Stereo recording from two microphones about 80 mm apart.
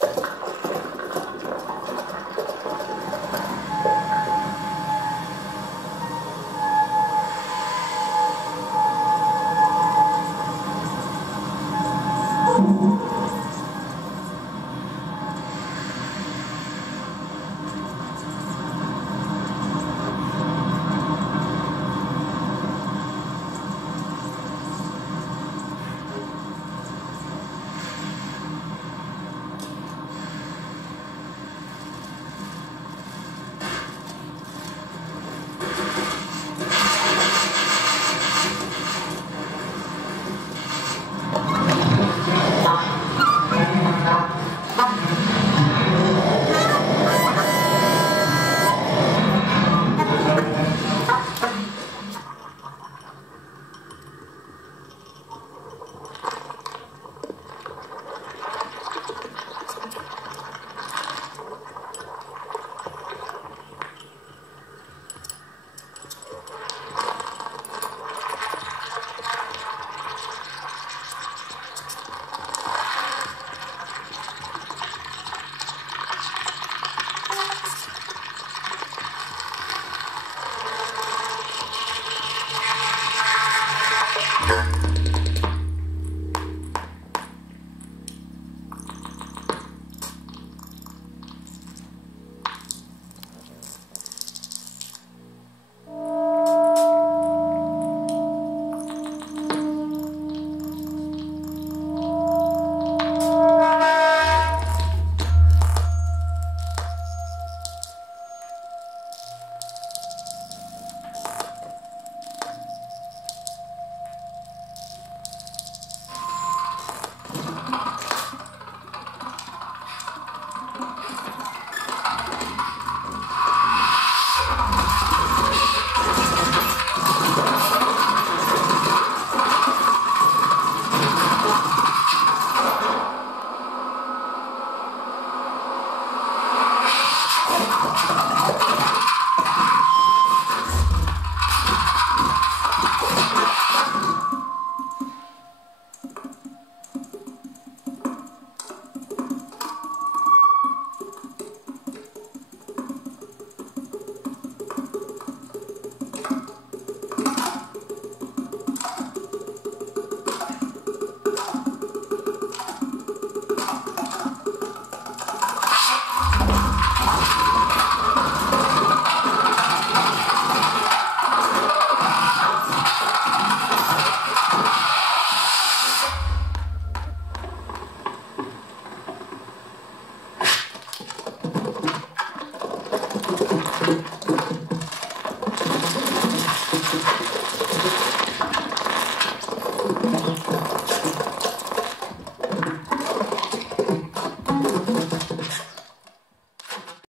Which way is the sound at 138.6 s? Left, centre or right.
Left.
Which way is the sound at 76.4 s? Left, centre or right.
Centre.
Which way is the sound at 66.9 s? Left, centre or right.
Centre.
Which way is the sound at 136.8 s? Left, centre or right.
Left.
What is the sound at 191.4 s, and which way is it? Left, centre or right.
Coin, left.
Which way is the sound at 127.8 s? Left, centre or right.
Left.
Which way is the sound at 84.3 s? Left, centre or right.
Centre.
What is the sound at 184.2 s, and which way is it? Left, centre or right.
Horse, left.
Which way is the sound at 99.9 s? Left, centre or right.
Centre.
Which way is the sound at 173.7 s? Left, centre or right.
Centre.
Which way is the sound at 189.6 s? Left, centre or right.
Left.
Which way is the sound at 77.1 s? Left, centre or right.
Centre.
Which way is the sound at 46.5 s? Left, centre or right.
Centre.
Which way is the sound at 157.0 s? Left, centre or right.
Left.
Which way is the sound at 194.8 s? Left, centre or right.
Left.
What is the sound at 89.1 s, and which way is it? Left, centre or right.
Music, centre.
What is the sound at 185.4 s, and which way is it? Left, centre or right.
Sewing machine, left.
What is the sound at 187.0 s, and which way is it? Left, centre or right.
Sewing machine, left.